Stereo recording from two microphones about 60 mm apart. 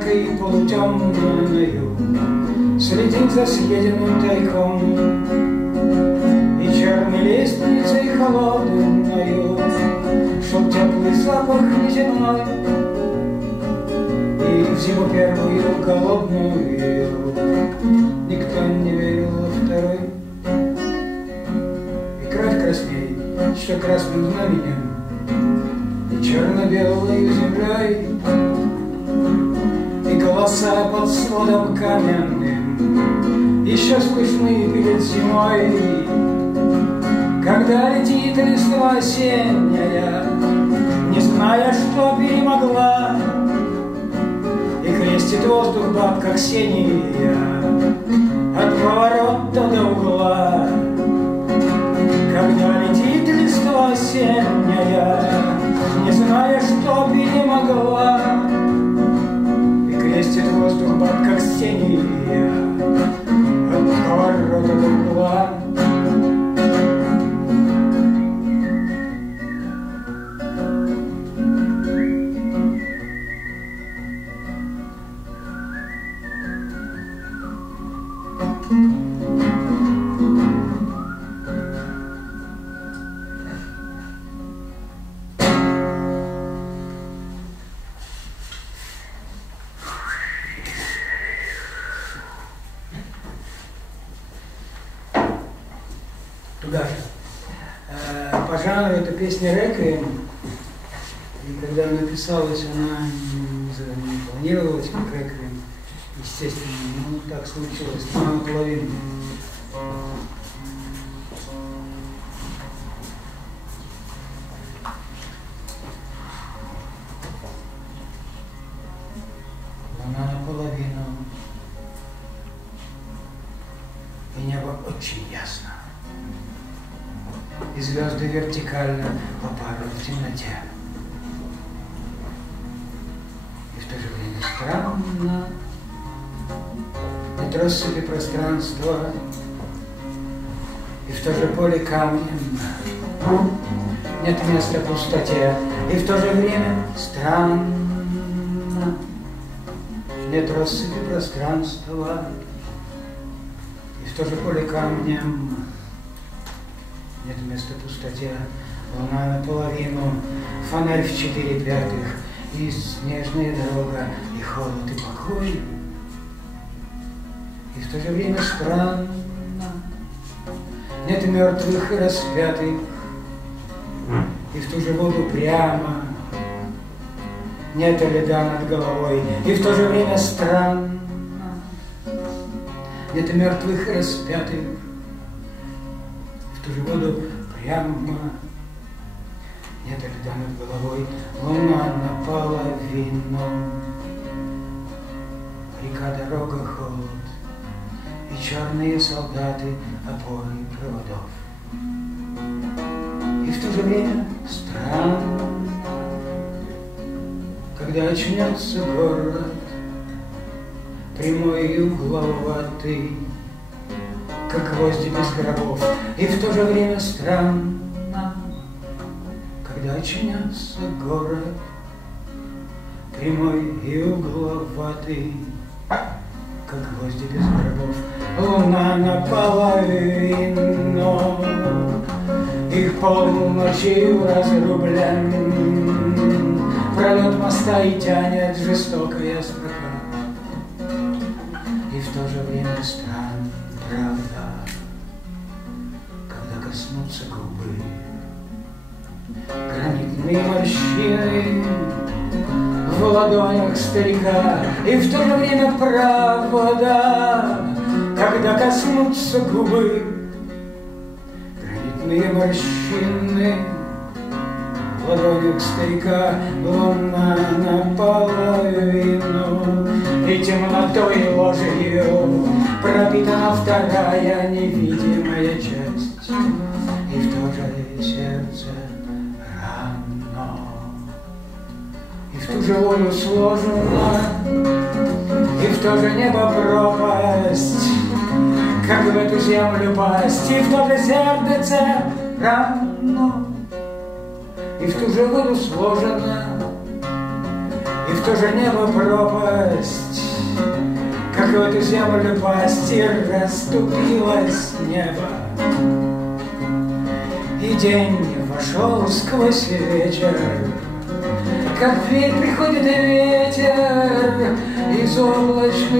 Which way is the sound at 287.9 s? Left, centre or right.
Right.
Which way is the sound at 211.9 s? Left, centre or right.
Centre.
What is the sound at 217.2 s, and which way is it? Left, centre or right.
Speech, right.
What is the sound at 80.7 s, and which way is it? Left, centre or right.
Music, centre.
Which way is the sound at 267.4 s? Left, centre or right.
Right.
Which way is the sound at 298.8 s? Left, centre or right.
Centre.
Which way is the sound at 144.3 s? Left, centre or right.
Centre.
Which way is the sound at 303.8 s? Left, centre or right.
Centre.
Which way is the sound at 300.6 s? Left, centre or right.
Centre.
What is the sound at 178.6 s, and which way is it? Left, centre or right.
Speech, right.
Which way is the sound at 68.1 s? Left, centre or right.
Centre.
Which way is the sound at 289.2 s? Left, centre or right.
Centre.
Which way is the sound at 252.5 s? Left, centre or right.
Centre.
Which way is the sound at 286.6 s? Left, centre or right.
Centre.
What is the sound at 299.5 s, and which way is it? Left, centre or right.
Speech, centre.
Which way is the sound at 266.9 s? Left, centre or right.
Right.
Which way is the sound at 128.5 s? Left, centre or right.
Centre.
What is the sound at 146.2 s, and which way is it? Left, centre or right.
Speech, centre.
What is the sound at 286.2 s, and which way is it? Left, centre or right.
Speech, right.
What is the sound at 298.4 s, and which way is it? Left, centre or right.
Speech, centre.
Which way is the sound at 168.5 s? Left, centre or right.
Centre.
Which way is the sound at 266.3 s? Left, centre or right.
Centre.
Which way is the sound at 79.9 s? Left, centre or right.
Right.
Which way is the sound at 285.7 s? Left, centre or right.
Centre.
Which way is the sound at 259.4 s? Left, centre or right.
Centre.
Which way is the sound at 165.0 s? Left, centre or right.
Centre.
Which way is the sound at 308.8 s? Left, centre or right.
Centre.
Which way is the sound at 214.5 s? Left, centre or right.
Centre.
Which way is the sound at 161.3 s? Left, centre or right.
Right.